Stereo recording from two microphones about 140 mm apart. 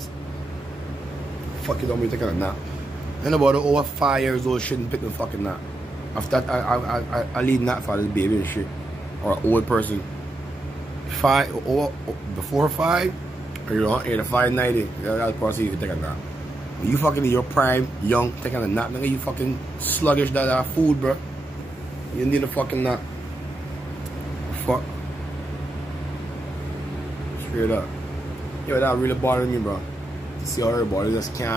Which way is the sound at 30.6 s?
25° left (ahead or behind).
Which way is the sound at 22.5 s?
10° left (ahead or behind).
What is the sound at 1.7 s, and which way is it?
Speech, centre (ahead or behind).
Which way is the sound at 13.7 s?
10° left (ahead or behind).